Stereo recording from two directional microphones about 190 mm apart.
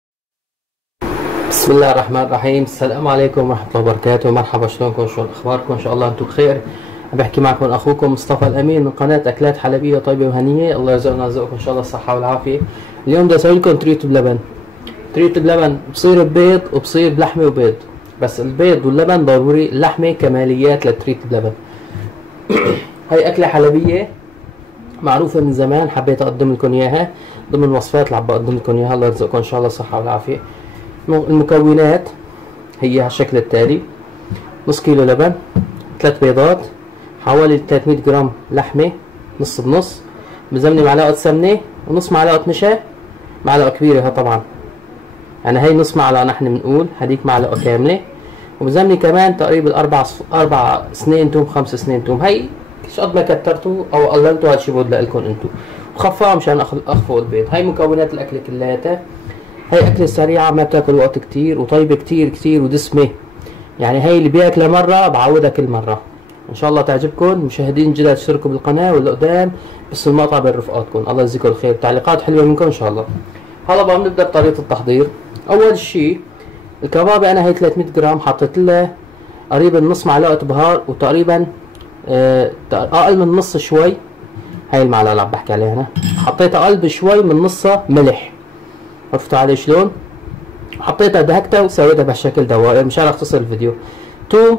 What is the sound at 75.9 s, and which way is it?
Speech, 10° right (ahead or behind).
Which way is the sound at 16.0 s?
20° right (ahead or behind).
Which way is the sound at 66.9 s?
20° right (ahead or behind).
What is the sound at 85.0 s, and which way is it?
Speech, 25° right (ahead or behind).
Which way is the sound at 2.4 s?
Centre (ahead or behind).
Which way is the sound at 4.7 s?
10° right (ahead or behind).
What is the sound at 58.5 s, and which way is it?
Speech, 15° right (ahead or behind).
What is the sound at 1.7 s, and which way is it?
A man's voice, 20° right (ahead or behind).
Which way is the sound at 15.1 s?
10° right (ahead or behind).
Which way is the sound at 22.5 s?
10° right (ahead or behind).